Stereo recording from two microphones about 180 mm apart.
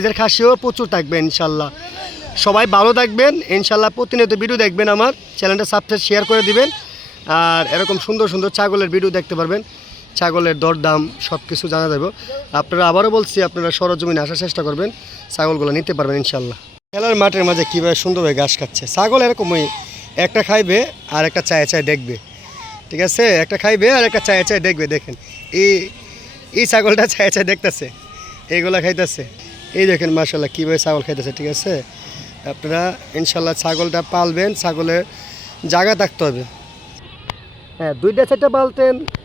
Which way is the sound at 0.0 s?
5° left (ahead or behind).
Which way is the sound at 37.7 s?
5° right (ahead or behind).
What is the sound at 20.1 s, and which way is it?
Speech, 10° right (ahead or behind).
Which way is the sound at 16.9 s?
15° right (ahead or behind).